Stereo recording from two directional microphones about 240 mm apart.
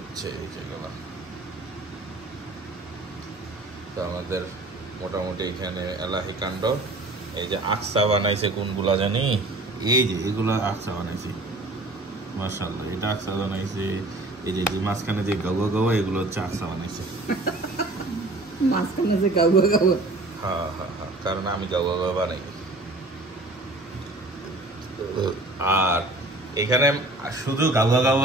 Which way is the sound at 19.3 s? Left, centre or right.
Left.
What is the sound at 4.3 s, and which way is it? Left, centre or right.
Speech, centre.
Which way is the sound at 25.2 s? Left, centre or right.
Centre.